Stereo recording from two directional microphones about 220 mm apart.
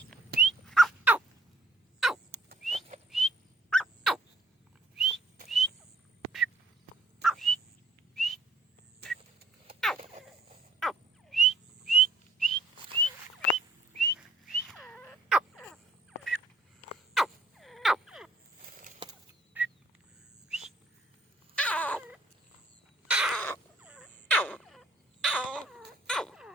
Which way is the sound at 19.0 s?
20° right (ahead or behind).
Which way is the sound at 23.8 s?
5° right (ahead or behind).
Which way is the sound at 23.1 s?
Centre (ahead or behind).